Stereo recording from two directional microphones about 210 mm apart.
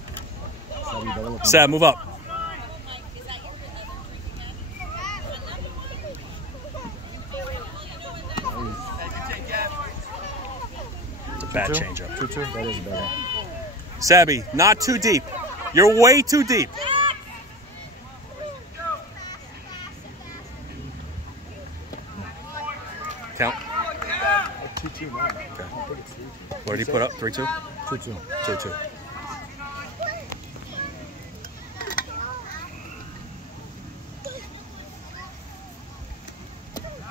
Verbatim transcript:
Sam, move up. It's a bad changeup. Two, two. That is better. Sabby, not too deep. You're way too deep. Count. Two, two, okay. What did he put up? Three, two? Two, two. Two, two.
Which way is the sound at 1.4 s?
10° right (ahead or behind).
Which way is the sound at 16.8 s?
25° right (ahead or behind).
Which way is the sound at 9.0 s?
45° right (ahead or behind).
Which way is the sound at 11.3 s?
10° right (ahead or behind).